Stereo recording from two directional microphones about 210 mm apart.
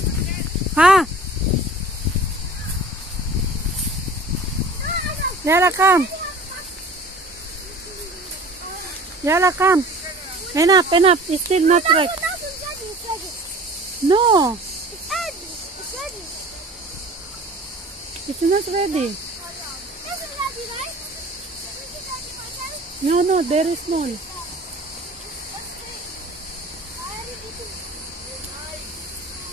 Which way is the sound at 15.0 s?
Centre (ahead or behind).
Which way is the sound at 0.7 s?
5° right (ahead or behind).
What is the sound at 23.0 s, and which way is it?
Speech, 35° right (ahead or behind).